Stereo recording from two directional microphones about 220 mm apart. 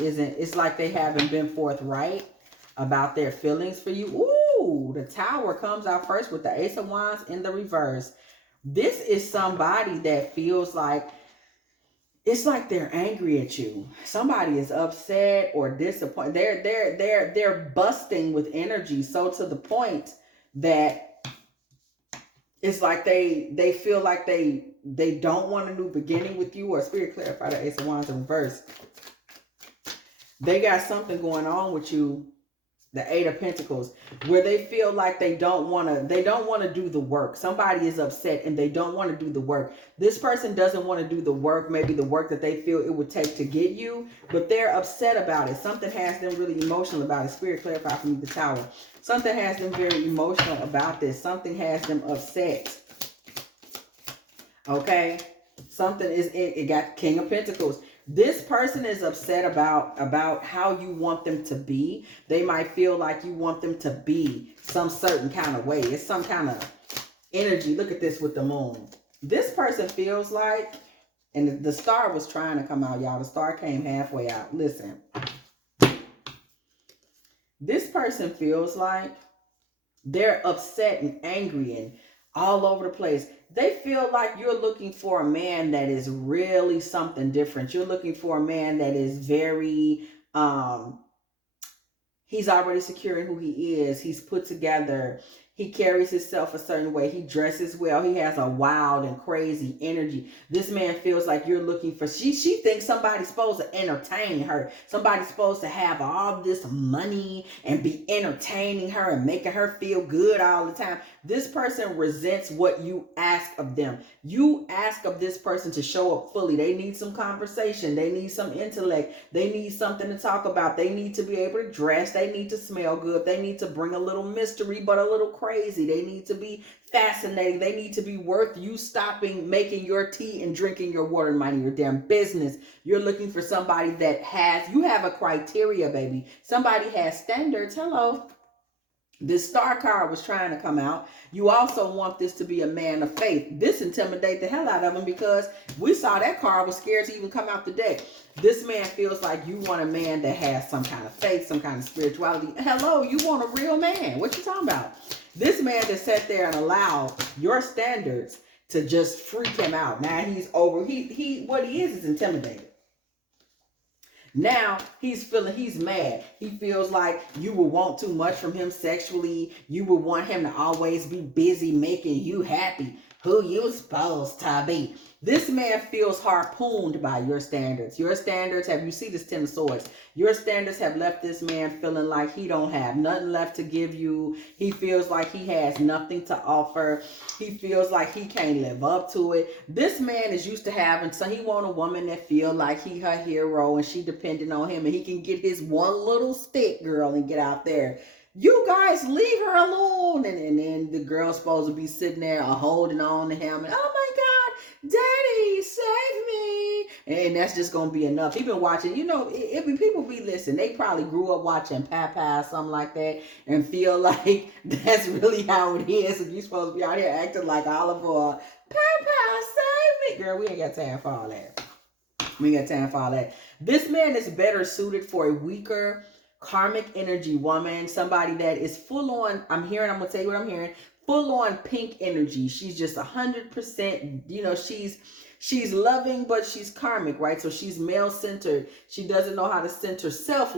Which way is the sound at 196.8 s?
40° right (ahead or behind).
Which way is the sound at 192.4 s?
35° right (ahead or behind).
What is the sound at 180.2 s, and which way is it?
Speech, 35° right (ahead or behind).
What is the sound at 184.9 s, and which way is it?
Speech, 35° right (ahead or behind).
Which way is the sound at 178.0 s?
30° right (ahead or behind).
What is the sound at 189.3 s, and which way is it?
Speech, 35° right (ahead or behind).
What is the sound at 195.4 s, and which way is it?
Speech, 40° right (ahead or behind).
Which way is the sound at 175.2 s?
40° right (ahead or behind).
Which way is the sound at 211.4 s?
30° right (ahead or behind).